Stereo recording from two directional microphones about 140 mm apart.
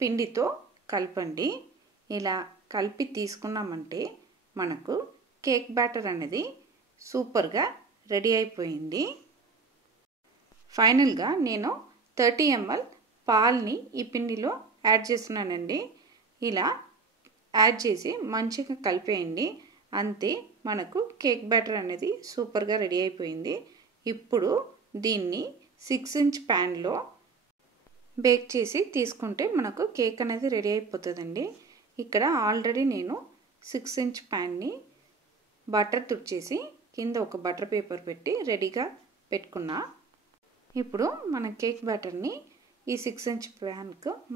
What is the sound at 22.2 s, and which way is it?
A woman's voice, 25° right (ahead or behind).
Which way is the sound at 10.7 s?
25° right (ahead or behind).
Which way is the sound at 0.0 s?
25° right (ahead or behind).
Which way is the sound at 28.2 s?
20° right (ahead or behind).